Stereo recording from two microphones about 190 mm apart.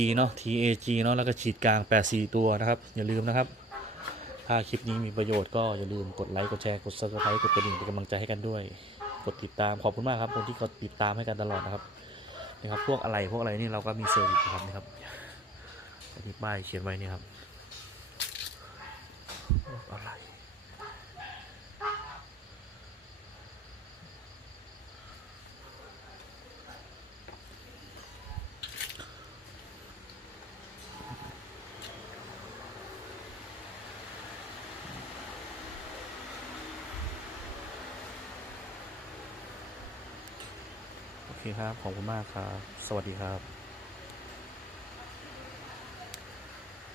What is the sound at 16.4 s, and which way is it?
Speech, 15° right (ahead or behind).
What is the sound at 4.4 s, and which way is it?
Speech, 35° right (ahead or behind).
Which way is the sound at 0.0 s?
35° right (ahead or behind).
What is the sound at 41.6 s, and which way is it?
Speech, 10° right (ahead or behind).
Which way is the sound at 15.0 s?
10° right (ahead or behind).